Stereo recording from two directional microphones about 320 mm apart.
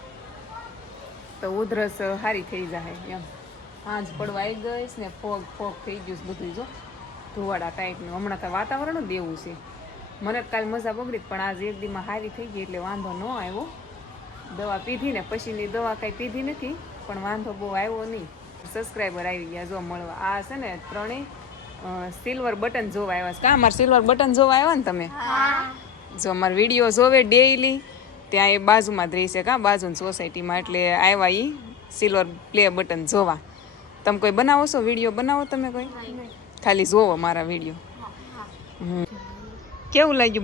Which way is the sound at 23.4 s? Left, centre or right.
Left.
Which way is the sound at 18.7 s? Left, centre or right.
Centre.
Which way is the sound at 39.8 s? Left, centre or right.
Centre.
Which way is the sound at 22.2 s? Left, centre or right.
Centre.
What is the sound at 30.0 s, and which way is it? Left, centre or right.
A woman's voice, centre.